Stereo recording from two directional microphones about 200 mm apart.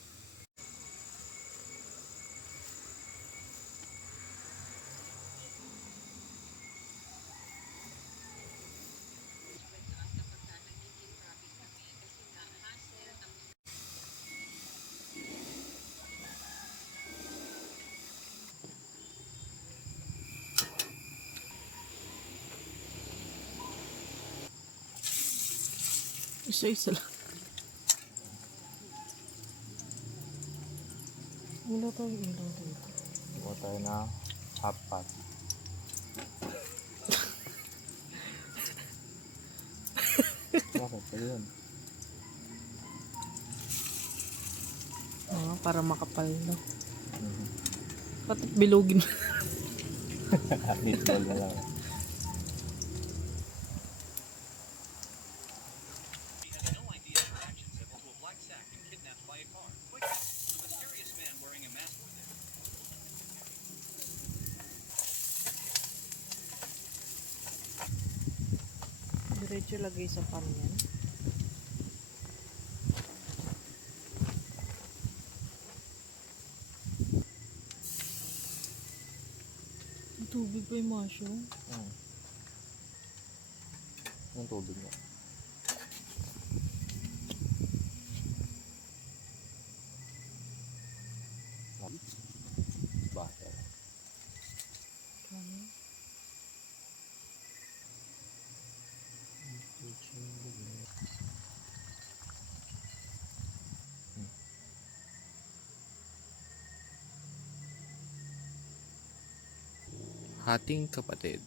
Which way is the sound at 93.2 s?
30° left (ahead or behind).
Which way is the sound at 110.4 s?
50° left (ahead or behind).